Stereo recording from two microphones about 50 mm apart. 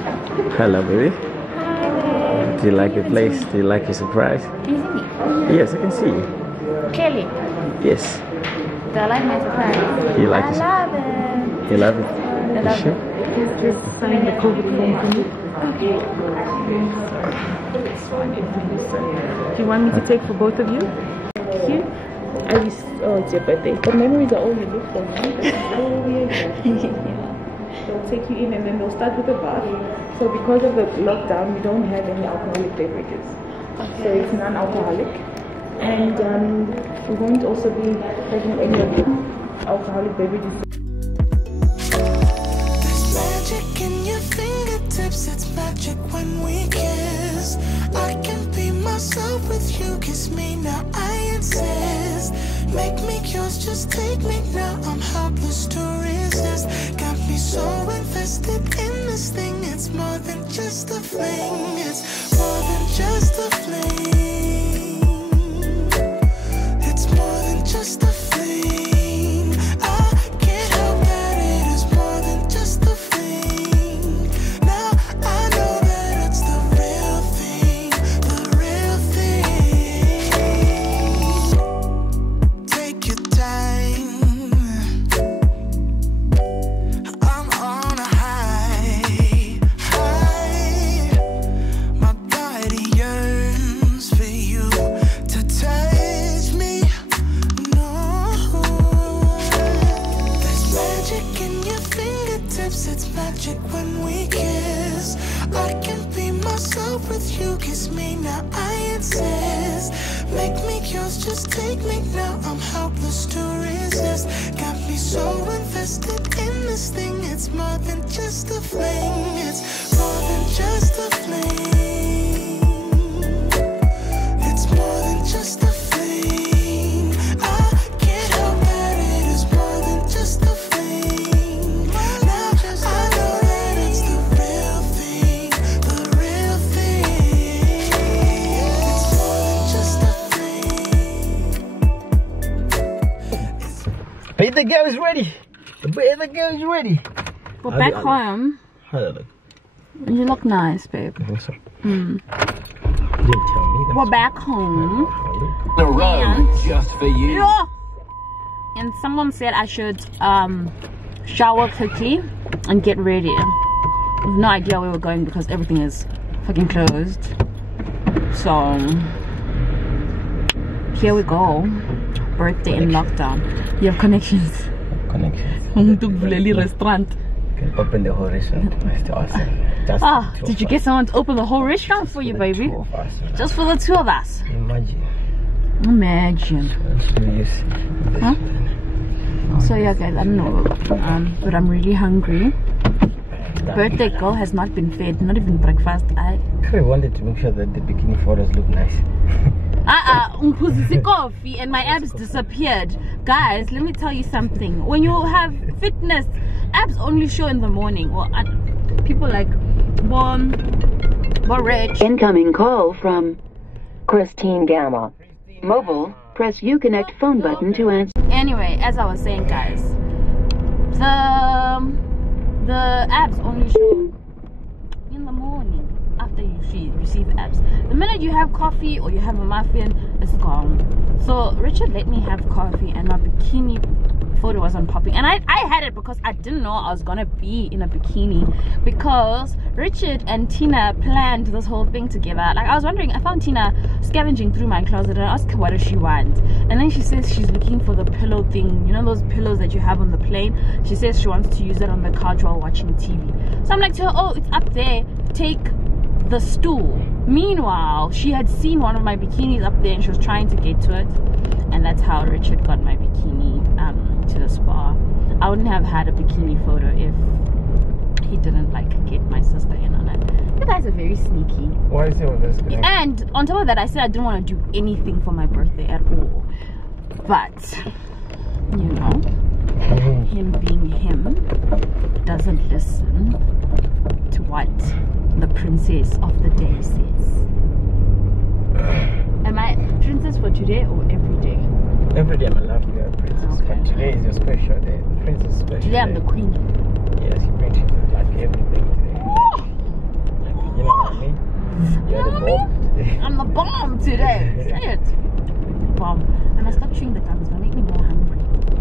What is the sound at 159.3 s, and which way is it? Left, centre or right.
A woman's voice, left.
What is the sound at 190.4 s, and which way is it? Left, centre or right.
Speech, right.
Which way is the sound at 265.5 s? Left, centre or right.
Left.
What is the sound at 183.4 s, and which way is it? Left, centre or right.
Speech, left.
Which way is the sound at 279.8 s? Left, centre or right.
Right.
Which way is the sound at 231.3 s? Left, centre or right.
Left.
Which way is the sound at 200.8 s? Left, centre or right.
Right.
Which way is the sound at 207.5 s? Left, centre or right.
Right.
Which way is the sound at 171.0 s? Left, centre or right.
Right.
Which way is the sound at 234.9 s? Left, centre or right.
Left.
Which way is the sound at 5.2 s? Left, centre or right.
Right.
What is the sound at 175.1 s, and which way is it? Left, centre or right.
A man's voice, right.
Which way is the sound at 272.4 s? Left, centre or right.
Left.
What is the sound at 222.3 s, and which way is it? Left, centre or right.
Speech, left.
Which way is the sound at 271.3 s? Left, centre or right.
Right.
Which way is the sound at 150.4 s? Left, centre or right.
Left.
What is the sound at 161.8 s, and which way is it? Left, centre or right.
Speech, right.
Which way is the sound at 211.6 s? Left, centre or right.
Left.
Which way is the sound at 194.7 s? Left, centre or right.
Right.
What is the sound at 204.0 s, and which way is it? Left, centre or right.
A woman's voice, left.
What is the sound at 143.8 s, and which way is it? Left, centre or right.
Speech, right.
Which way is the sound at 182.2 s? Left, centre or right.
Right.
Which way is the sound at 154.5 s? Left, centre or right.
Right.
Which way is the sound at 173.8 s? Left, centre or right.
Left.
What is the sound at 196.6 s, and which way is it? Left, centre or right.
Speech, right.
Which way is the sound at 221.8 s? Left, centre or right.
Right.